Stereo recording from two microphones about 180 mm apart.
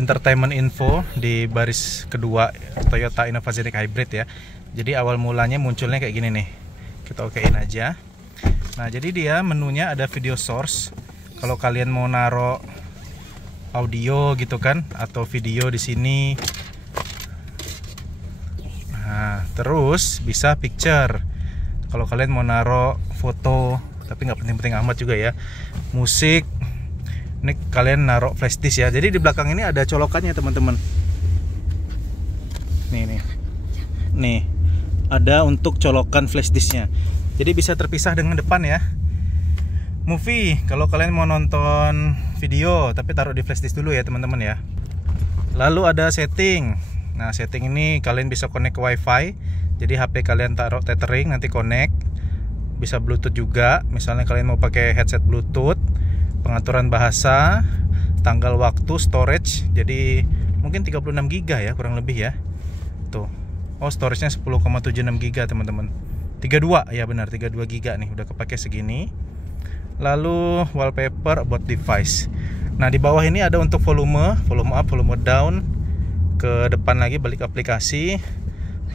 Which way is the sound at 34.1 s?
40° left (ahead or behind).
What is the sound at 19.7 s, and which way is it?
Speech, centre (ahead or behind).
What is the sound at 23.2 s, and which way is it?
Speech, 15° left (ahead or behind).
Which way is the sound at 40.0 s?
5° left (ahead or behind).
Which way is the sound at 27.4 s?
5° left (ahead or behind).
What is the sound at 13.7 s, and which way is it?
Speech, centre (ahead or behind).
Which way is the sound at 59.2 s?
5° left (ahead or behind).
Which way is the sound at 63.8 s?
5° left (ahead or behind).